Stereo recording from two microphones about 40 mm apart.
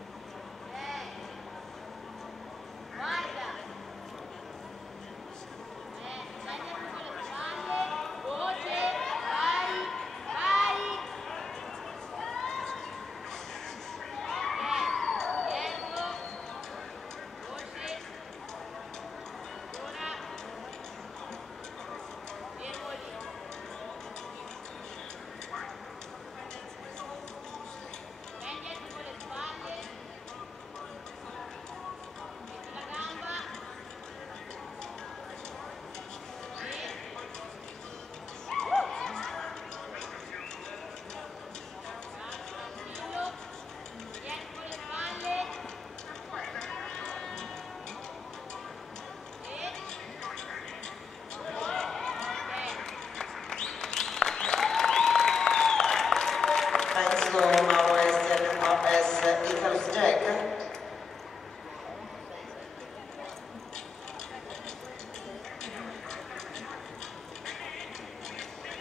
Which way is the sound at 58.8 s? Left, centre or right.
Centre.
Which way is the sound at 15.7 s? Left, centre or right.
Centre.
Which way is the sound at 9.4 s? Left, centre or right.
Centre.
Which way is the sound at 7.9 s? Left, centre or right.
Centre.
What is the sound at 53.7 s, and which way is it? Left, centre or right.
Applause, centre.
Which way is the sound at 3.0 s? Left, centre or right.
Centre.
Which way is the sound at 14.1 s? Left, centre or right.
Centre.